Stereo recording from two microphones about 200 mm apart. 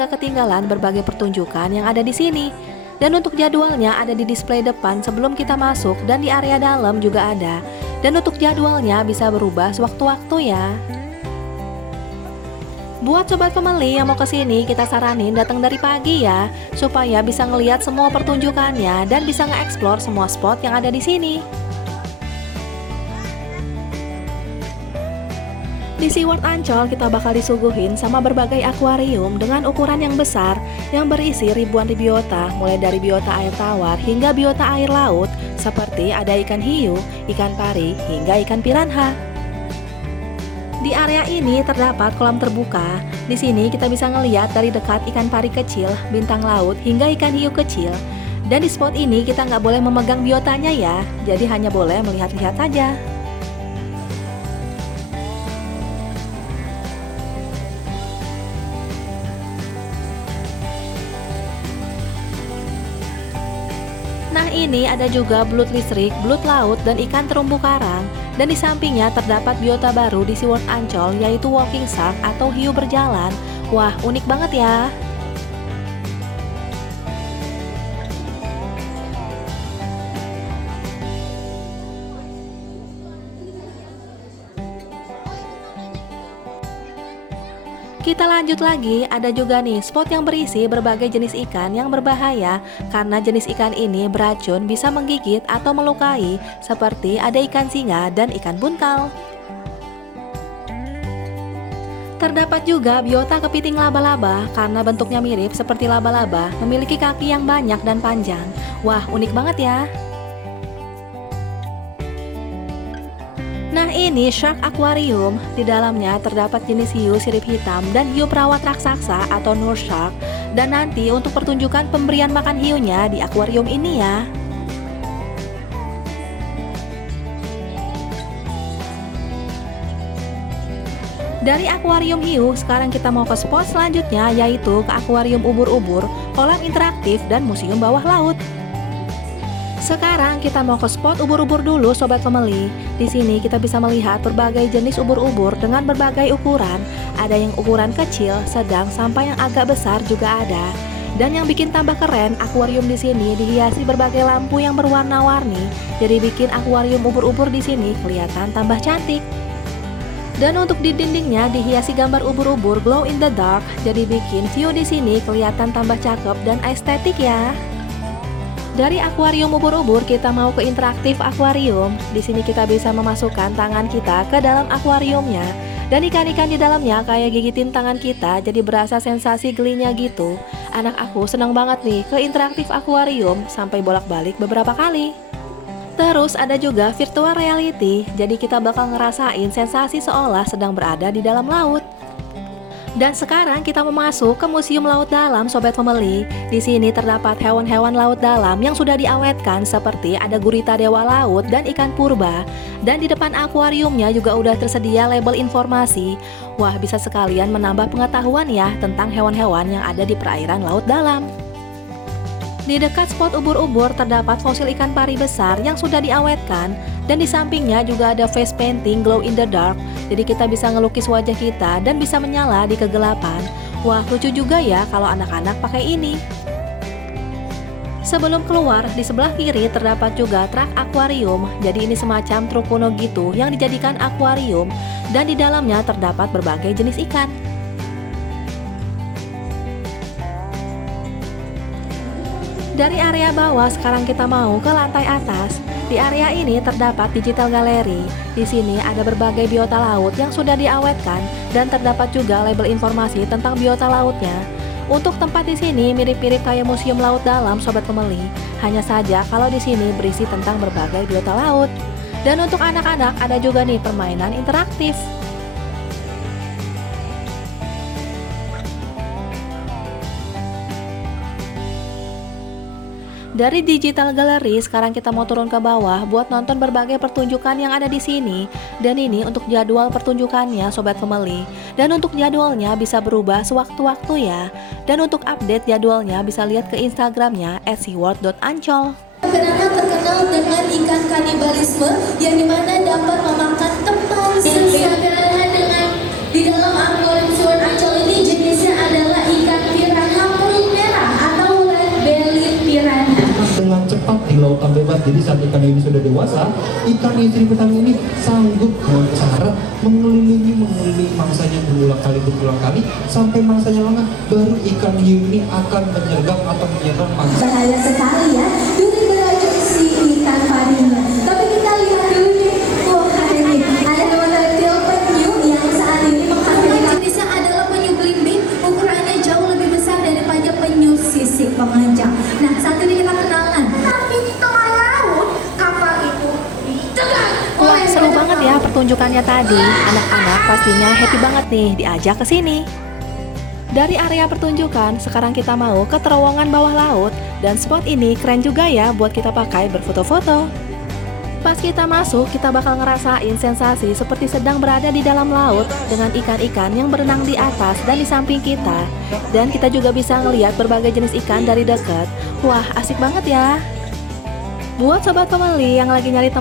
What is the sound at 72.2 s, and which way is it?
Speech, 45° left (ahead or behind).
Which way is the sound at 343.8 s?
45° left (ahead or behind).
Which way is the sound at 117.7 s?
50° left (ahead or behind).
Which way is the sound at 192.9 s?
45° left (ahead or behind).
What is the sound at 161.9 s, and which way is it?
A woman's voice, 40° left (ahead or behind).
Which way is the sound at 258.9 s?
45° left (ahead or behind).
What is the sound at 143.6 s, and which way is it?
Speech, 45° left (ahead or behind).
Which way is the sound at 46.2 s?
50° left (ahead or behind).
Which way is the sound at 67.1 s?
50° left (ahead or behind).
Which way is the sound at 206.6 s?
50° left (ahead or behind).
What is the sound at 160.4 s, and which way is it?
A woman's voice, 40° left (ahead or behind).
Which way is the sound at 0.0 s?
45° left (ahead or behind).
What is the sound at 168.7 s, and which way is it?
A woman's voice, 45° left (ahead or behind).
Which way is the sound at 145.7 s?
45° left (ahead or behind).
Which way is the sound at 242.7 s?
45° left (ahead or behind).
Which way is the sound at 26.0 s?
40° left (ahead or behind).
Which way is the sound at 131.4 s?
50° left (ahead or behind).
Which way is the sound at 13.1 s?
45° left (ahead or behind).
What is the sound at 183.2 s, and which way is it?
Music, 45° left (ahead or behind).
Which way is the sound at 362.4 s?
50° left (ahead or behind).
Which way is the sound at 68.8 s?
50° left (ahead or behind).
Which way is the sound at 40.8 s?
45° left (ahead or behind).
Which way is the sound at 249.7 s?
45° left (ahead or behind).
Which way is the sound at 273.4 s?
45° left (ahead or behind).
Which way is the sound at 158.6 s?
45° left (ahead or behind).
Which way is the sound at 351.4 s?
45° left (ahead or behind).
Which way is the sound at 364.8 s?
45° left (ahead or behind).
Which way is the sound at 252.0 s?
45° left (ahead or behind).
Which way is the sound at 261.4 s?
45° left (ahead or behind).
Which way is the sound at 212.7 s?
50° left (ahead or behind).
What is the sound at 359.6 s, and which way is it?
A woman's voice, 45° left (ahead or behind).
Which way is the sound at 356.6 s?
45° left (ahead or behind).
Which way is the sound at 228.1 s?
45° left (ahead or behind).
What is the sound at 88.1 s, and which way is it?
Speech, 45° left (ahead or behind).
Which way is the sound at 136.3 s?
50° left (ahead or behind).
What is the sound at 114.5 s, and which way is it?
Music, 50° left (ahead or behind).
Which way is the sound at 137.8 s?
50° left (ahead or behind).